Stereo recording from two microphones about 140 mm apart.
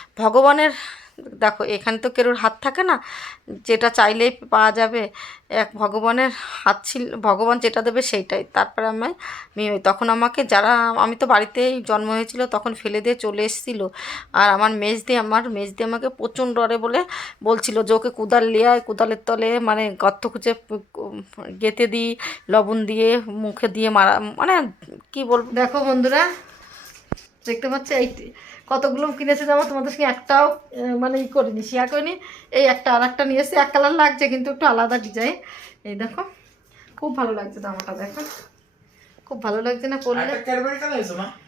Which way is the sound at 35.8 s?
10° left (ahead or behind).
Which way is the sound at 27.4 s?
5° left (ahead or behind).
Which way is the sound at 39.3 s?
10° left (ahead or behind).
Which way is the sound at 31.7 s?
Centre (ahead or behind).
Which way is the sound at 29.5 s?
15° left (ahead or behind).